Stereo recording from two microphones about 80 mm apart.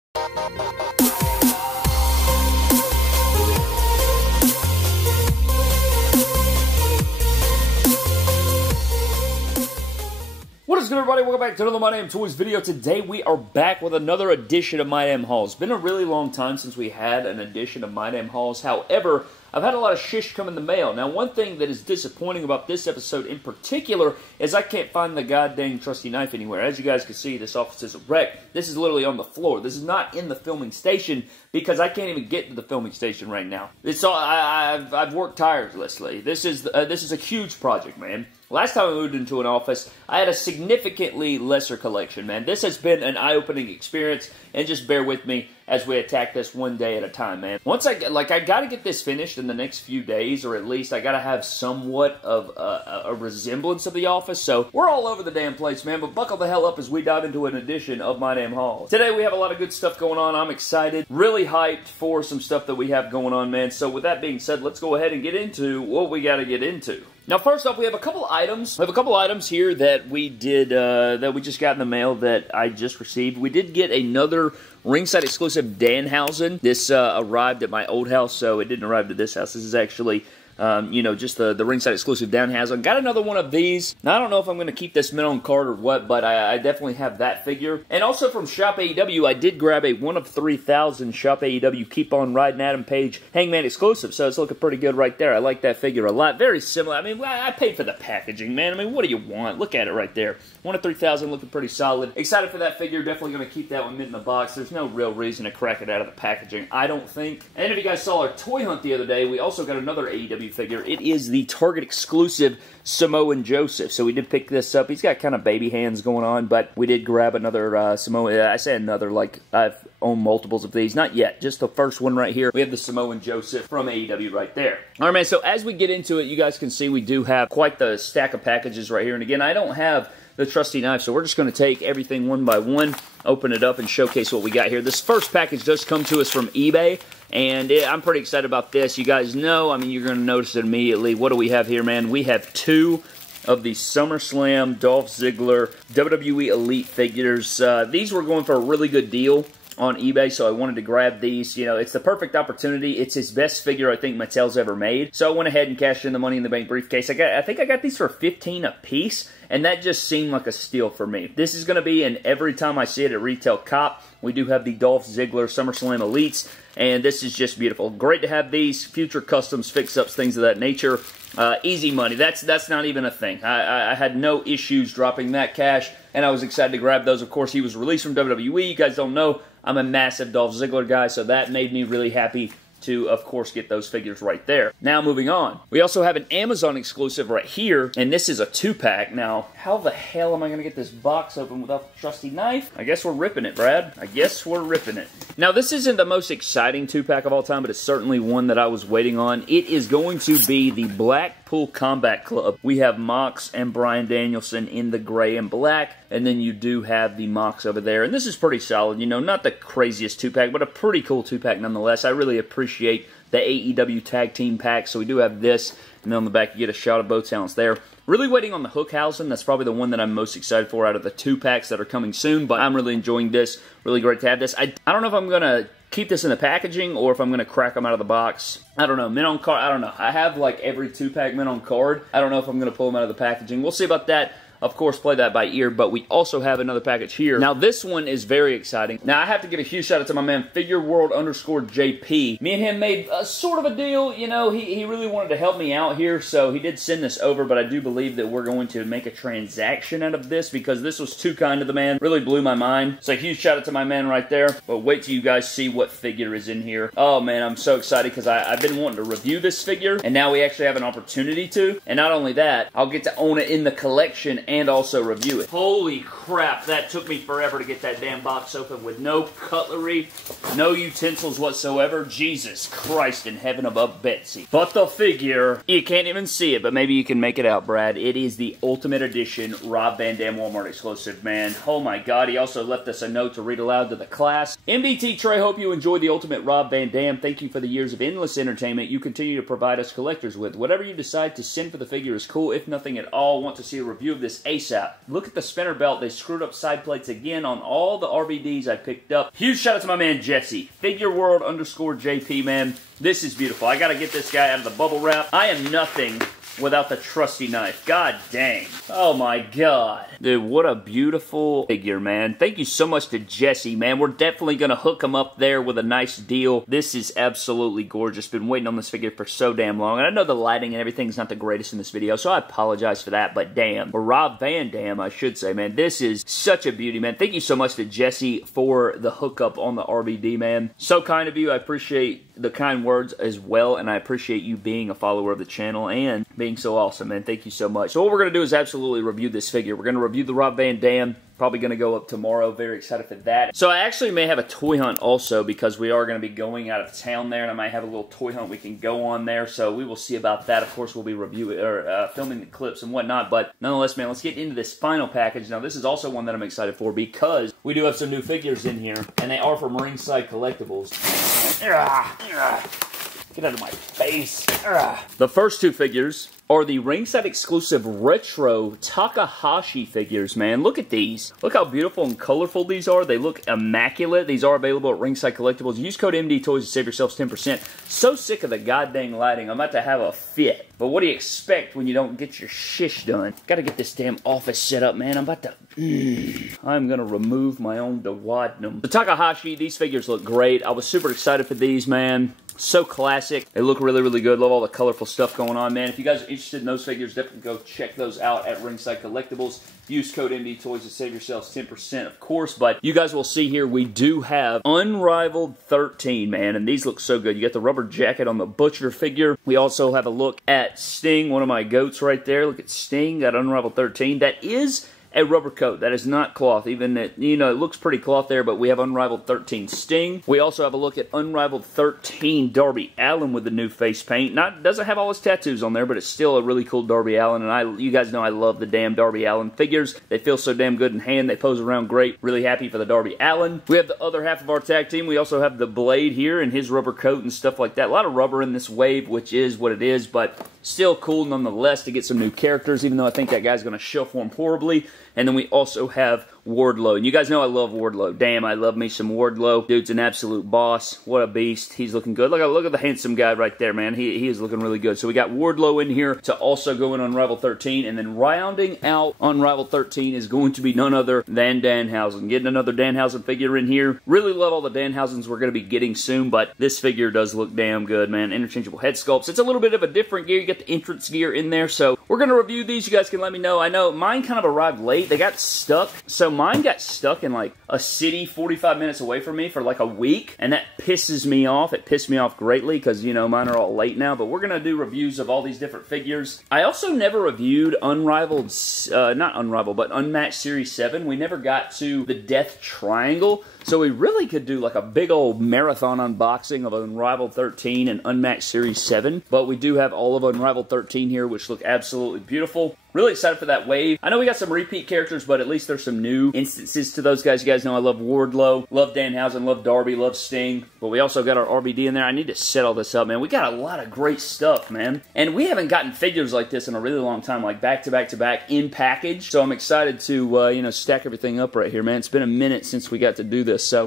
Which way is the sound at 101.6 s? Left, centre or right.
Left.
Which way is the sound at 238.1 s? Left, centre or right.
Centre.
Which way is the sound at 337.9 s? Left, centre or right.
Centre.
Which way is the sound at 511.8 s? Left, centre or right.
Right.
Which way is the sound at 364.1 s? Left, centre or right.
Centre.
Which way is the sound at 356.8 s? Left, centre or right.
Right.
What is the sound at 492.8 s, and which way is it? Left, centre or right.
Speech, left.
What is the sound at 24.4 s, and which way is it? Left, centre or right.
Speech, left.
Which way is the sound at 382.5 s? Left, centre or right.
Left.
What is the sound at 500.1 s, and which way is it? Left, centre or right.
Speech, right.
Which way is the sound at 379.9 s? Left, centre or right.
Left.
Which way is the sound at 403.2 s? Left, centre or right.
Right.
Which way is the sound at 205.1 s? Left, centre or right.
Left.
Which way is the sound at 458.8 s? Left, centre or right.
Left.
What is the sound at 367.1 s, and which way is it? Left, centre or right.
Speech, right.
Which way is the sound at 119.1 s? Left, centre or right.
Left.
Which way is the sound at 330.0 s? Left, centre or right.
Centre.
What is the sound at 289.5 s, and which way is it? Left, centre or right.
Speech, right.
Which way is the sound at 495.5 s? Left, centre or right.
Right.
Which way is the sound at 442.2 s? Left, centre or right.
Right.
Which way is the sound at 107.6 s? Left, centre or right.
Left.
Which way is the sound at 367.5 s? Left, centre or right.
Right.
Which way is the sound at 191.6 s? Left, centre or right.
Left.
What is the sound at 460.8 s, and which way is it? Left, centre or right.
Speech, centre.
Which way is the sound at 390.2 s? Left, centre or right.
Centre.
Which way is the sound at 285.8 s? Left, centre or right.
Right.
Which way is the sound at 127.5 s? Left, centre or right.
Centre.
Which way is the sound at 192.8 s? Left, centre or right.
Centre.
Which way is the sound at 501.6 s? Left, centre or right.
Centre.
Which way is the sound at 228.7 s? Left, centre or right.
Left.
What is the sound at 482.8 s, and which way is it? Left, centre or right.
Speech, left.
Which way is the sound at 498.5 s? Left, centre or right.
Right.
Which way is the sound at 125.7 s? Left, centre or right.
Right.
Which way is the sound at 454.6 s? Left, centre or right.
Centre.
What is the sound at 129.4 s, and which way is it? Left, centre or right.
Speech, left.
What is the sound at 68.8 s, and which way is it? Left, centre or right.
Speech, centre.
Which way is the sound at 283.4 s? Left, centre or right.
Right.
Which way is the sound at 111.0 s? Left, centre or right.
Centre.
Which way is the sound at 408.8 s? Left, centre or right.
Centre.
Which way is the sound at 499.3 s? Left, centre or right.
Right.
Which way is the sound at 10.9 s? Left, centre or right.
Left.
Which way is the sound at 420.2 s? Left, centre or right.
Left.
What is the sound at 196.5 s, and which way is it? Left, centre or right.
Speech, centre.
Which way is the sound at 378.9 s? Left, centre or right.
Centre.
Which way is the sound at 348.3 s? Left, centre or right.
Left.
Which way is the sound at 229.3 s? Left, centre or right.
Centre.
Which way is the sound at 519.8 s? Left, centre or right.
Left.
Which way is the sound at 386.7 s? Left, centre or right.
Left.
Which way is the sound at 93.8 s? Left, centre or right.
Left.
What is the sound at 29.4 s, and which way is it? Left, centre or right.
Speech, left.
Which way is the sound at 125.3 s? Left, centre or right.
Right.